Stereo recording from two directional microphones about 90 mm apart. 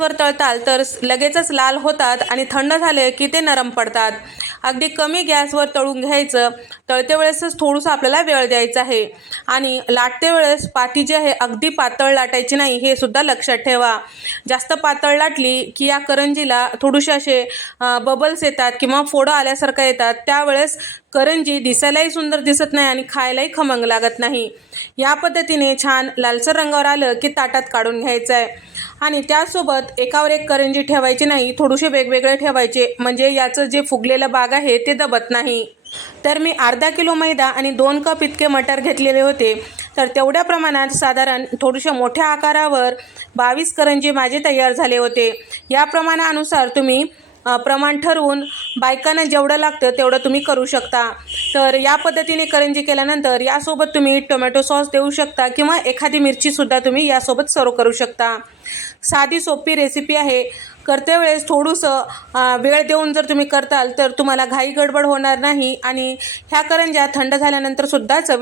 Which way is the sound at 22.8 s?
25° right (ahead or behind).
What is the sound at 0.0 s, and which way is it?
A woman's voice, 25° right (ahead or behind).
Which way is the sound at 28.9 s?
40° right (ahead or behind).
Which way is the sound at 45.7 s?
30° right (ahead or behind).